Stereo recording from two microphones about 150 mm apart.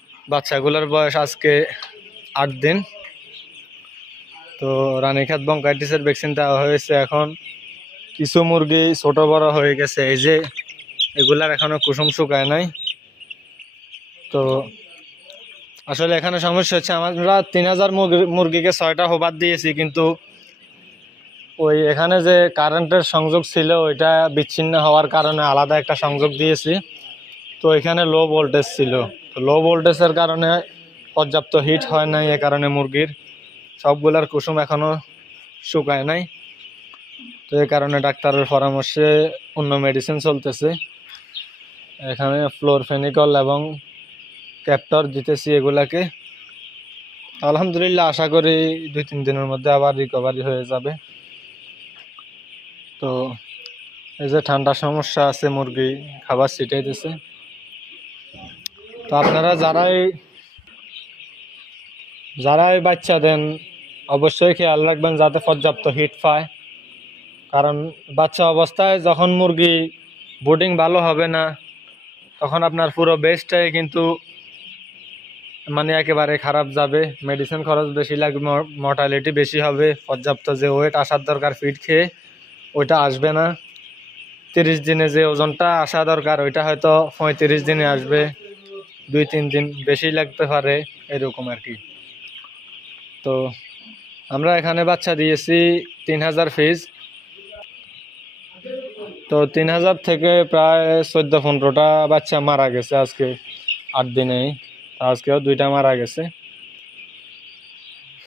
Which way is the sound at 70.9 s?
10° right (ahead or behind).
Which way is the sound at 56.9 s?
35° right (ahead or behind).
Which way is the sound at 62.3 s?
45° right (ahead or behind).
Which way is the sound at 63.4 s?
30° right (ahead or behind).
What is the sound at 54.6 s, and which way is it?
Speech, 15° right (ahead or behind).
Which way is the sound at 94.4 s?
25° right (ahead or behind).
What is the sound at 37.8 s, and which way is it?
A man's voice, 10° right (ahead or behind).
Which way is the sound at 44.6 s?
40° right (ahead or behind).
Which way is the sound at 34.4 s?
20° right (ahead or behind).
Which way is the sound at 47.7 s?
35° right (ahead or behind).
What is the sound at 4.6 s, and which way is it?
A man's voice, 5° right (ahead or behind).